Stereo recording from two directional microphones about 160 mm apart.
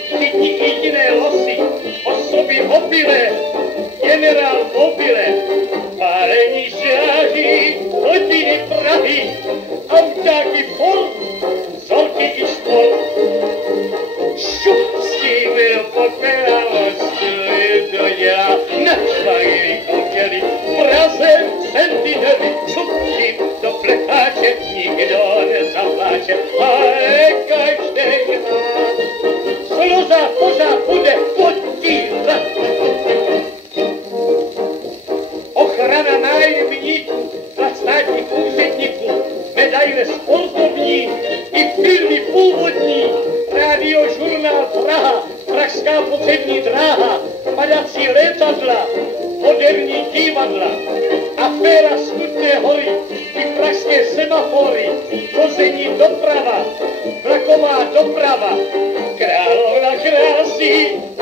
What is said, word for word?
Ty jediné losy, osoby opilé, generál mobile, pálení žráhy, hodiny Prahy, autáky pol, zorky i špol. Šup s tím byl pokralost, to dělá na švagry koukeli, Praze sentinely, šup s tím do plecháče, nikdo nezapláče, ale každej má. Sluza pořád bude potírat. Ochrana nájemníků, za státních úředníků, medaile sportovní i filmy původní, radiožurnál Praha, pražská podzemní dráha, padací letadla, moderní divadla, aféra Skutné hory, i pražské semafory, vození doprava, vlaková doprava, královna krásy.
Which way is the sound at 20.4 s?
30° right (ahead or behind).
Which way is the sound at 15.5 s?
35° right (ahead or behind).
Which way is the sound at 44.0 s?
30° right (ahead or behind).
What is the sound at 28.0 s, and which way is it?
Music, 30° right (ahead or behind).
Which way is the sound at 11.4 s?
30° right (ahead or behind).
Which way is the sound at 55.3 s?
25° right (ahead or behind).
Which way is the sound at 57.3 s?
35° right (ahead or behind).